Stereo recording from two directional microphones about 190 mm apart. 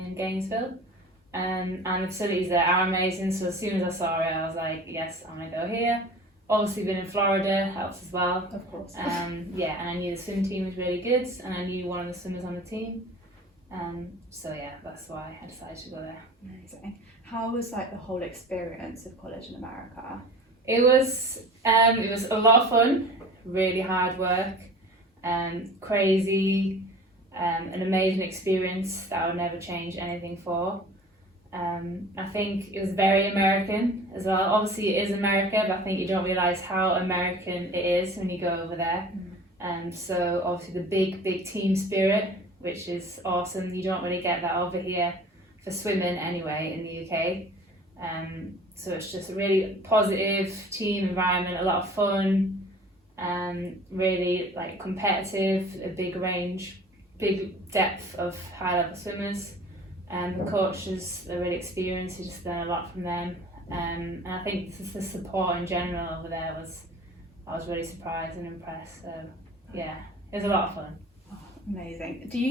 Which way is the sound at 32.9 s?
15° right (ahead or behind).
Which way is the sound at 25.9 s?
15° right (ahead or behind).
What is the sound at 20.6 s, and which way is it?
A woman's voice, 15° right (ahead or behind).